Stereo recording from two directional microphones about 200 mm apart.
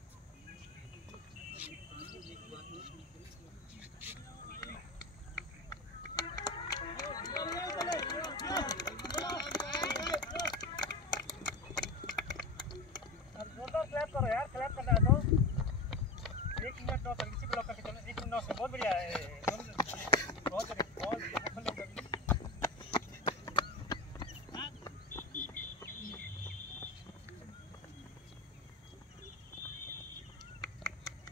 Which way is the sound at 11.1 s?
20° left (ahead or behind).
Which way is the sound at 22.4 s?
25° left (ahead or behind).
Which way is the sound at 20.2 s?
15° left (ahead or behind).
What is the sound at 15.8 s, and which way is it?
Speech, centre (ahead or behind).